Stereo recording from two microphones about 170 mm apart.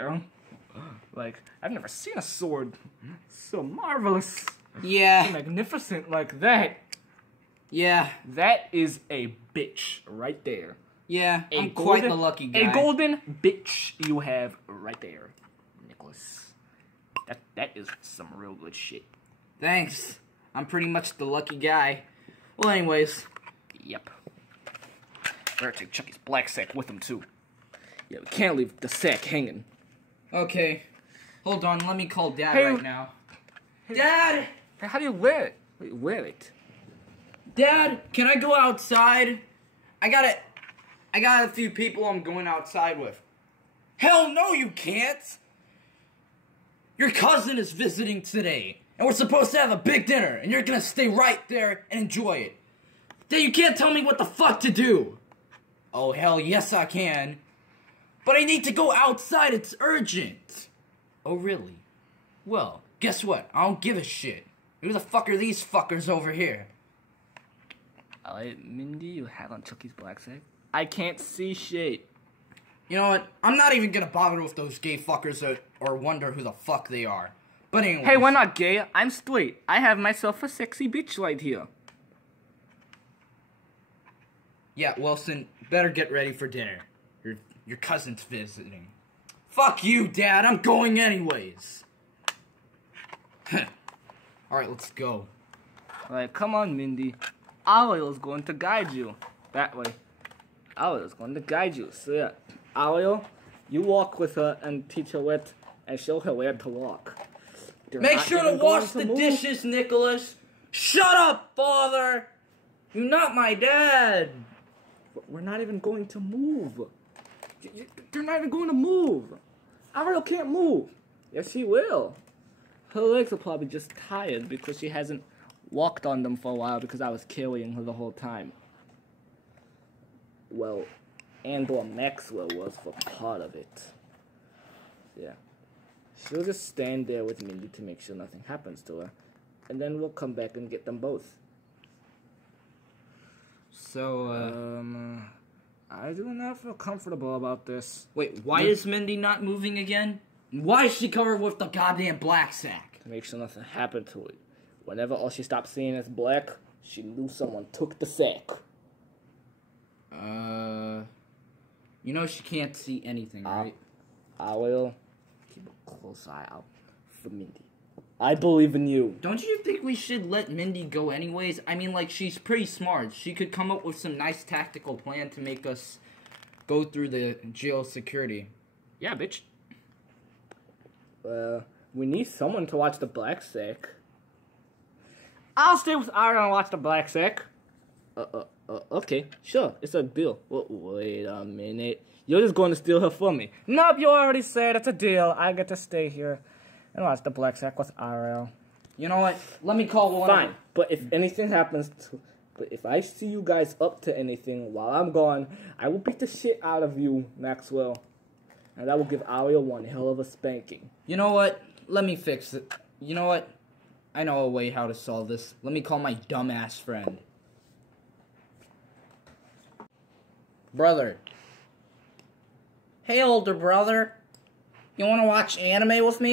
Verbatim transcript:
Like, I've never seen a sword so marvelous. Yeah. So magnificent like that. Yeah. That is a bitch right there. Yeah, a I'm golden, quite the lucky guy. A golden bitch you have right there, Nicholas. That That is some real good shit. Thanks. I'm pretty much the lucky guy. Well, anyways. Yep. Better take Chucky's black sack with him, too. Yeah, we can't leave the sack hanging. Okay. Hold on, let me call Dad hey, right now. Hey, Dad! How do you wear it? Wait, wear it. Dad, can I go outside? I got a, I got a few people I'm going outside with. Hell no, you can't! Your cousin is visiting today, and we're supposed to have a big dinner, and you're gonna stay right there and enjoy it. Dad, you can't tell me what the fuck to do! Oh, hell yes I can. But I need to go outside, it's urgent. Oh, really? Well, guess what? I don't give a shit. Who the fuck are these fuckers over here? Alright, Mindy, you have on Chucky's black sack? I can't see shit. You know what? I'm not even gonna bother with those gay fuckers or, or wonder who the fuck they are. But anyway. Hey, we're not gay. I'm straight. I have myself a sexy bitch right here. Yeah, Wilson, better get ready for dinner. Your, your cousin's visiting. Fuck you, Dad. I'm going anyways. Alright, let's go. Alright, come on, Mindy. Ariel's going to guide you. That way. Ariel's going to guide you. So yeah, Ariel, you walk with her and teach her where to, and show her where to walk. They're Make sure to wash the to dishes, Nicholas. Shut up, Father. You're not my dad. We're not even going to move. They're not even going to move. Ariel can't move. Yes, she will. Her legs are probably just tired because she hasn't walked on them for a while because I was carrying her the whole time. Well, Andor Maxwell was for part of it. Yeah. She'll just stand there with Mindy to make sure nothing happens to her. And then we'll come back and get them both. So, uh... Um... I do not feel comfortable about this. Wait, why is Mindy not moving again? Why is she covered with the goddamn black sack? To make sure nothing happened to it. Whenever all she stopped seeing is black, she knew someone took the sack. Uh... You know she can't see anything, right? I, I will keep a close eye out for Mindy. I believe in you. Don't you think we should let Mindy go anyways? I mean, like, she's pretty smart. She could come up with some nice tactical plan to make us go through the jail security. Yeah, bitch. Uh, we need someone to watch the black sack. I'll stay with Ariel and watch the black sack. Uh, uh, uh, okay, sure, it's a deal. Well, wait a minute. You're just going to steal her from me. Nope, you already said it's a deal. I get to stay here and watch the black sack with Ariel. You know what? Let me call one. Fine, but if anything happens to... But if I see you guys up to anything while I'm gone, I will beat the shit out of you, Maxwell. And I will give Ariel one hell of a spanking. You know what? Let me fix it. You know what? I know a way how to solve this. Let me call my dumbass friend. Brother. Hey, older brother. You want to watch anime with me?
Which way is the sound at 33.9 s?
55° left (ahead or behind).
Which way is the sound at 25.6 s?
10° right (ahead or behind).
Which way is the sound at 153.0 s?
Centre (ahead or behind).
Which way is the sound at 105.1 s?
10° right (ahead or behind).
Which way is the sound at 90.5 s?
50° left (ahead or behind).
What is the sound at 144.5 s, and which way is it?
Speech, 10° right (ahead or behind).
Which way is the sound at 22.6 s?
50° left (ahead or behind).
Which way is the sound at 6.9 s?
50° right (ahead or behind).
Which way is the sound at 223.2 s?
35° left (ahead or behind).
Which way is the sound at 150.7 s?
35° left (ahead or behind).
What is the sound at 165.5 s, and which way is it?
Speech, 15° right (ahead or behind).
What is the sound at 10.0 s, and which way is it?
Speech, 20° right (ahead or behind).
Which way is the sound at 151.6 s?
55° left (ahead or behind).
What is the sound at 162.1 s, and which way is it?
Speech, 45° left (ahead or behind).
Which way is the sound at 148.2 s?
40° left (ahead or behind).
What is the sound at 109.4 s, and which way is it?
Speech, 50° left (ahead or behind).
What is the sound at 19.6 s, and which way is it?
Speech, 45° left (ahead or behind).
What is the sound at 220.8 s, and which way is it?
Speech, 30° left (ahead or behind).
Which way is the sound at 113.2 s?
55° left (ahead or behind).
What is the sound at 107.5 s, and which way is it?
Zipper, 15° right (ahead or behind).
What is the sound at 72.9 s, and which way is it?
A man's voice, 50° left (ahead or behind).